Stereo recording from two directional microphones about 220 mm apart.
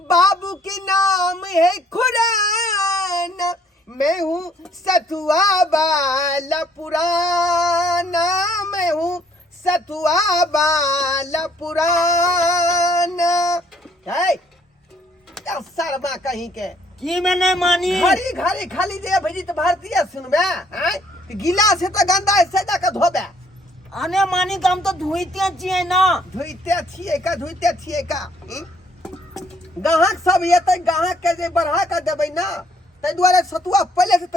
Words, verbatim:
बाबू के नाम है खुराना, मैं हूँ सतुआ वाला पुराना, मैं हूँ सतुआ वाला पुराना। शर्मा कहीं के की मैंने मानी घड़ी घड़ी खाली जे भेजी तो भारतीय सुनबे गिलास से तो गंदा ऐसे जाकर धोबे आने मानी का हम तो धोइते छिए ना धोइते छिए का धोइते छिए का गाहक सब ये तो गाहक के जे बढ़ा कर देबै ना तै द्वारे सतुआ पहले से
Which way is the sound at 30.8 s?
Centre (ahead or behind).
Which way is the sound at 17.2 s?
Centre (ahead or behind).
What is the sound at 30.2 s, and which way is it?
Speech, 15° left (ahead or behind).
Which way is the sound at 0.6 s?
15° left (ahead or behind).